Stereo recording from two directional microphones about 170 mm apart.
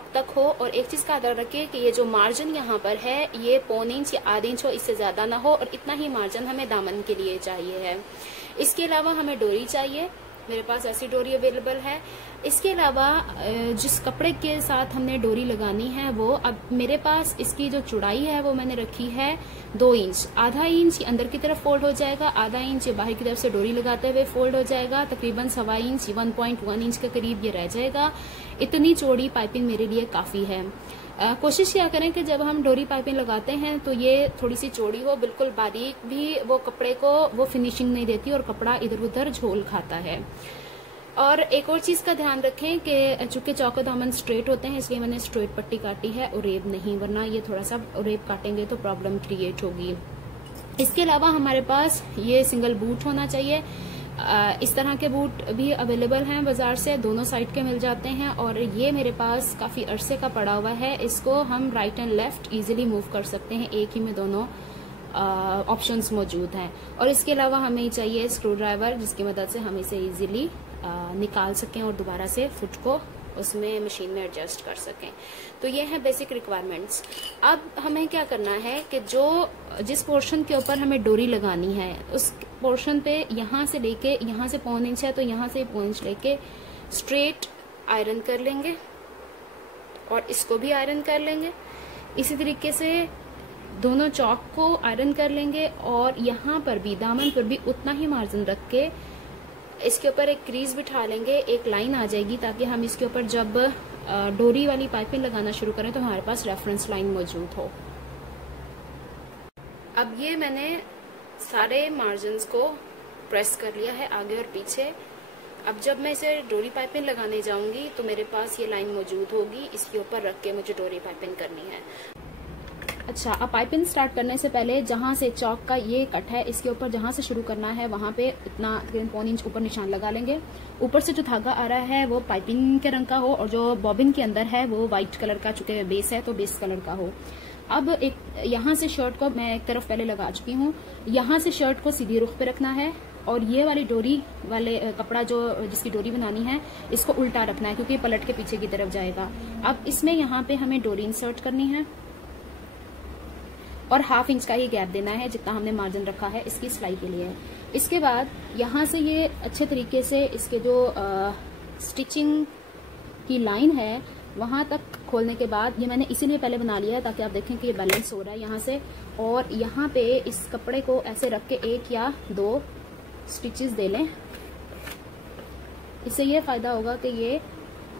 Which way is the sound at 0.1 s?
35° right (ahead or behind).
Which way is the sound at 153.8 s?
35° left (ahead or behind).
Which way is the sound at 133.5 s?
40° left (ahead or behind).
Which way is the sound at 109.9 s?
50° right (ahead or behind).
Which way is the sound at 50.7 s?
40° right (ahead or behind).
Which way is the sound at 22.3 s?
35° right (ahead or behind).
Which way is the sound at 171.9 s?
25° left (ahead or behind).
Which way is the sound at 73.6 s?
40° right (ahead or behind).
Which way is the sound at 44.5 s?
35° right (ahead or behind).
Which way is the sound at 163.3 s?
30° left (ahead or behind).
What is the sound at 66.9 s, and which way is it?
A woman's voice, 35° right (ahead or behind).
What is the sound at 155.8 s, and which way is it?
A woman's voice, 30° left (ahead or behind).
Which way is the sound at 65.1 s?
35° right (ahead or behind).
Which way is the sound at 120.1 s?
50° right (ahead or behind).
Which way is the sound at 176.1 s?
25° left (ahead or behind).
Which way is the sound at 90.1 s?
50° right (ahead or behind).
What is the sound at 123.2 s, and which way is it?
A woman's voice, 30° left (ahead or behind).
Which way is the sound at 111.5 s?
55° right (ahead or behind).